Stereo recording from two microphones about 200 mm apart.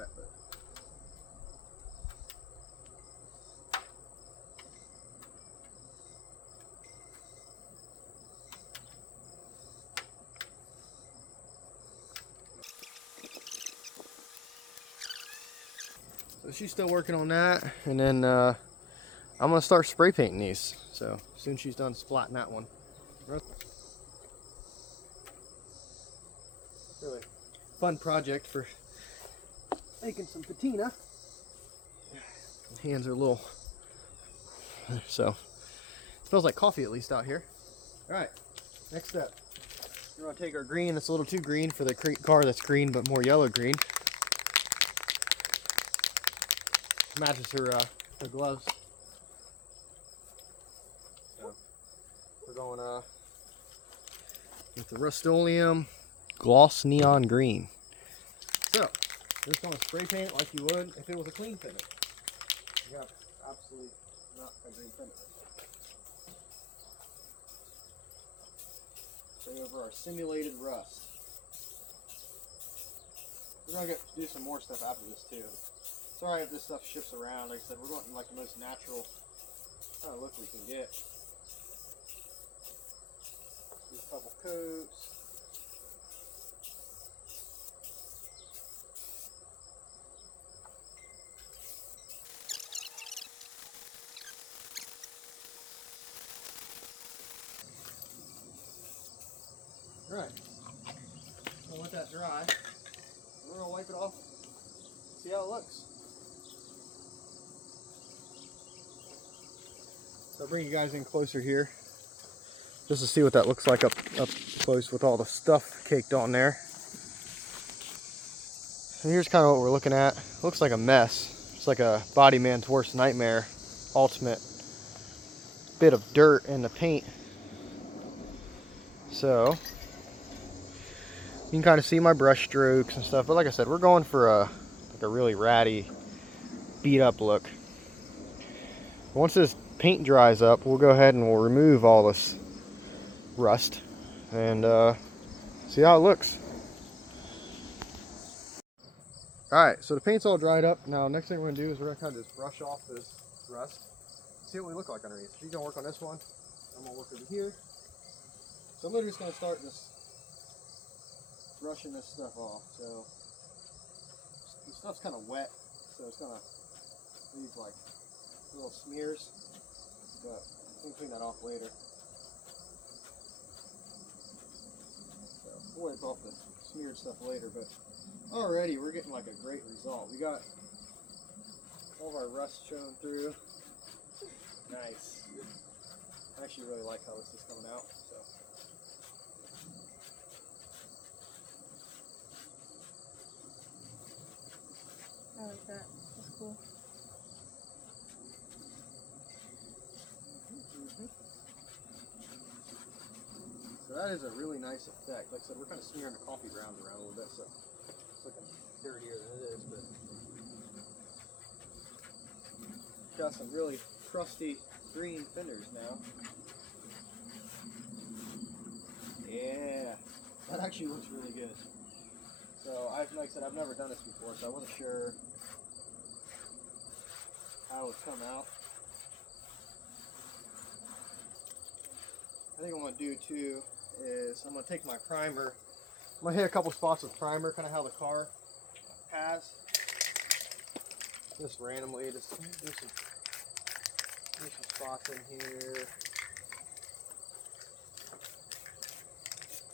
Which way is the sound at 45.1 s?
25° left (ahead or behind).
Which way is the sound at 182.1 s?
30° left (ahead or behind).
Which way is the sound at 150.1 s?
25° right (ahead or behind).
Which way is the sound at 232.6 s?
35° left (ahead or behind).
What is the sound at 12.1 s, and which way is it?
Cricket, centre (ahead or behind).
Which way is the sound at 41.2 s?
35° left (ahead or behind).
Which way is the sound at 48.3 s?
30° left (ahead or behind).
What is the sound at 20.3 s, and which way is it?
Speech, 35° left (ahead or behind).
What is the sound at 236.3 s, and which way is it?
Speech, 10° left (ahead or behind).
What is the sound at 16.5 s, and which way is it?
Speech, 75° left (ahead or behind).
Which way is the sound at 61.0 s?
35° left (ahead or behind).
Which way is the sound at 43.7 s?
20° left (ahead or behind).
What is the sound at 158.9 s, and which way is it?
Insect, 35° left (ahead or behind).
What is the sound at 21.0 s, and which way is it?
Speech, 70° left (ahead or behind).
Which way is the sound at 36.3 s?
90° left.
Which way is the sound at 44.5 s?
10° left (ahead or behind).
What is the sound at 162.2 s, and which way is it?
Insect, 40° left (ahead or behind).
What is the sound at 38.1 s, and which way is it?
Cricket, 45° left (ahead or behind).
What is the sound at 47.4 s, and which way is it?
Speech, 20° left (ahead or behind).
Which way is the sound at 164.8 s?
30° left (ahead or behind).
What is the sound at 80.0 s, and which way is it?
Speech, 30° left (ahead or behind).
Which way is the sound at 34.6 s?
35° left (ahead or behind).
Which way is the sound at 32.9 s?
85° left.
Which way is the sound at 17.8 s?
25° left (ahead or behind).